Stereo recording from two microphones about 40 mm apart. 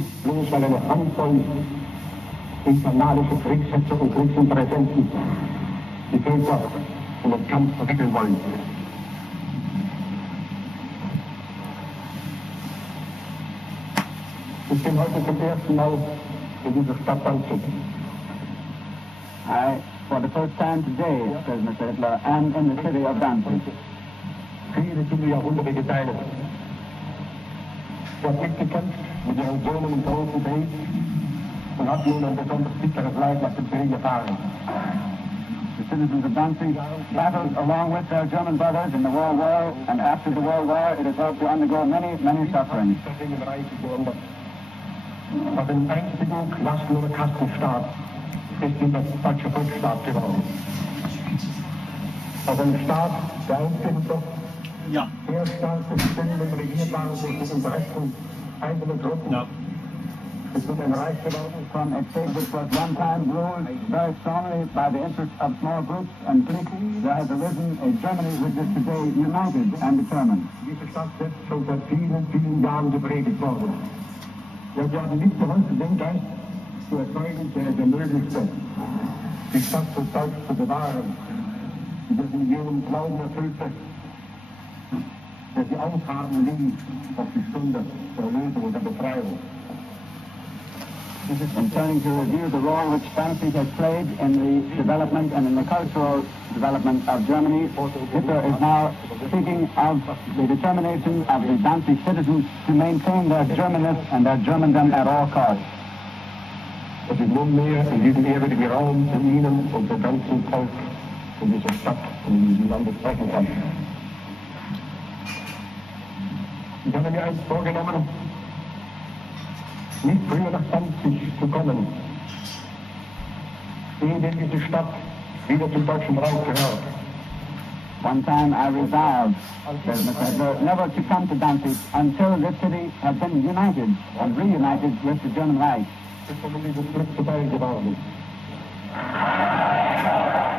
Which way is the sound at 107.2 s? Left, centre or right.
Centre.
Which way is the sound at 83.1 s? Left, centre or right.
Centre.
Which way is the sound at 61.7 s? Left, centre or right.
Centre.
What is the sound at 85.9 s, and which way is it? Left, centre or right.
Speech, centre.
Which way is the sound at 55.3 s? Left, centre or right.
Centre.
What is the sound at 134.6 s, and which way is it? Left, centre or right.
A man's voice, centre.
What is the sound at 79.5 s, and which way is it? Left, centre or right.
A man's voice, centre.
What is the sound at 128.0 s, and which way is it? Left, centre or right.
A man's voice, centre.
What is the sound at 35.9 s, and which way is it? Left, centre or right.
Speech, centre.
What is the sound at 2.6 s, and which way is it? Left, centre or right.
Speech, centre.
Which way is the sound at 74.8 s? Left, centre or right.
Centre.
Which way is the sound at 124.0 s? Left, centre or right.
Centre.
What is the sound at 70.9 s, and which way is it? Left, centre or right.
Speech, centre.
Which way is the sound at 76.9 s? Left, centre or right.
Left.